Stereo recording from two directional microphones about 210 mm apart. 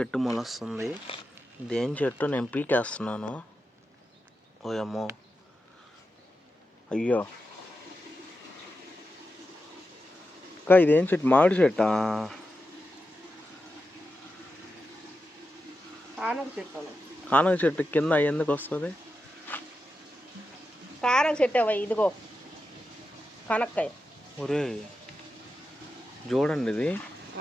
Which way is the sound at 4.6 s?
Centre (ahead or behind).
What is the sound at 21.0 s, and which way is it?
A woman's voice, 5° left (ahead or behind).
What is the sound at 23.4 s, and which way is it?
A woman's voice, 5° left (ahead or behind).